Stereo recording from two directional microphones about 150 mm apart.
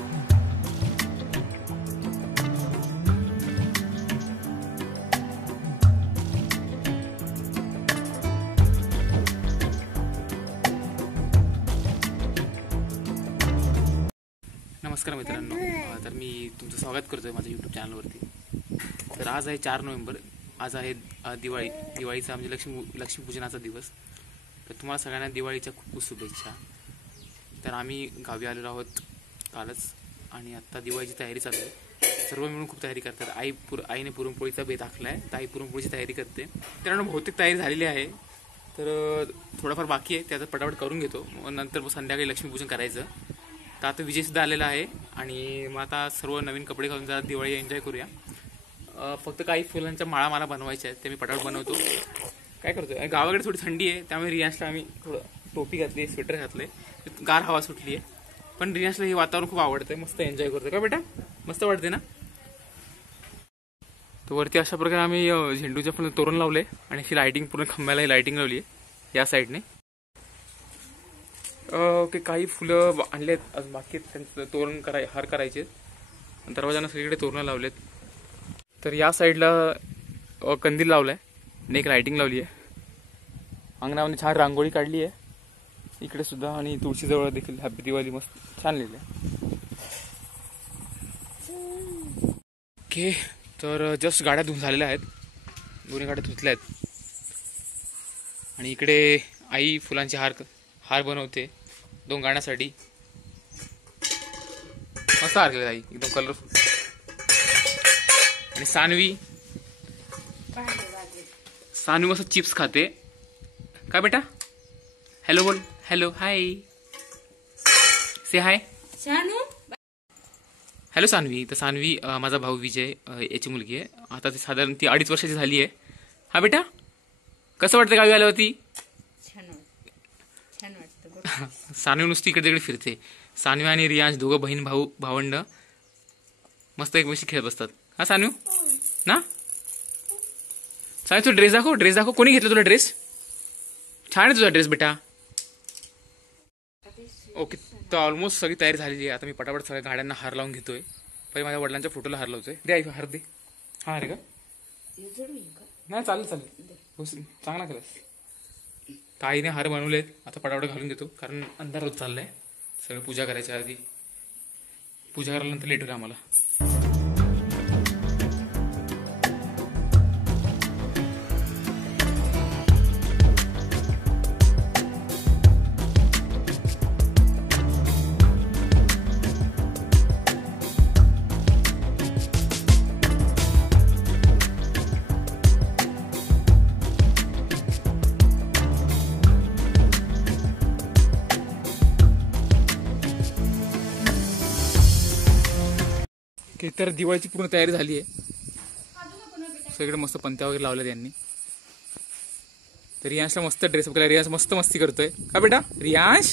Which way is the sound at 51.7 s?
15° right (ahead or behind).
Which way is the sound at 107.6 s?
5° right (ahead or behind).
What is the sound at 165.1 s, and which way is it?
A man's voice, 10° right (ahead or behind).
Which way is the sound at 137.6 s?
5° right (ahead or behind).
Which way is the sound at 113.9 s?
10° right (ahead or behind).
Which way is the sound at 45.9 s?
Centre (ahead or behind).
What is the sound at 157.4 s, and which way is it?
A man's voice, 15° right (ahead or behind).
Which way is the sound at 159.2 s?
Centre (ahead or behind).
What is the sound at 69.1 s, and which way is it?
Speech, 10° right (ahead or behind).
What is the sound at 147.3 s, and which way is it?
A man's voice, 5° right (ahead or behind).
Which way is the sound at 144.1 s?
5° right (ahead or behind).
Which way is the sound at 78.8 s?
20° right (ahead or behind).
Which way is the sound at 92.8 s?
5° right (ahead or behind).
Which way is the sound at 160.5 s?
Centre (ahead or behind).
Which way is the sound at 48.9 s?
10° right (ahead or behind).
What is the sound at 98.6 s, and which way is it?
Speech, 20° right (ahead or behind).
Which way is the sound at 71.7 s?
15° right (ahead or behind).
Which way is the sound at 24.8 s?
5° right (ahead or behind).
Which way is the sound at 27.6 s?
Centre (ahead or behind).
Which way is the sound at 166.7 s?
Centre (ahead or behind).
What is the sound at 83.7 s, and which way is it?
Speech, 10° right (ahead or behind).